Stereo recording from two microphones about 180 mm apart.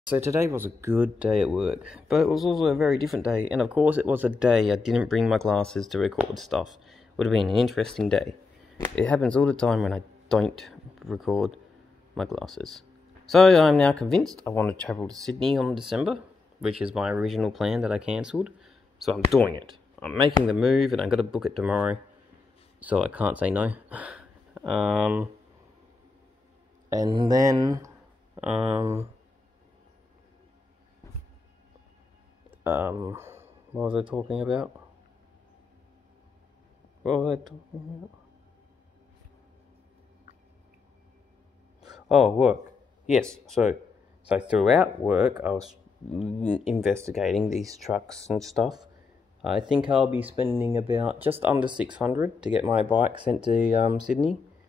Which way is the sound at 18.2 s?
5° right (ahead or behind).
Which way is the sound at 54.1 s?
45° left (ahead or behind).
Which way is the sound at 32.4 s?
15° right (ahead or behind).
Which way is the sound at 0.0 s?
10° right (ahead or behind).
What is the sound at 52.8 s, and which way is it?
Speech, 25° right (ahead or behind).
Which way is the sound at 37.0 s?
Centre (ahead or behind).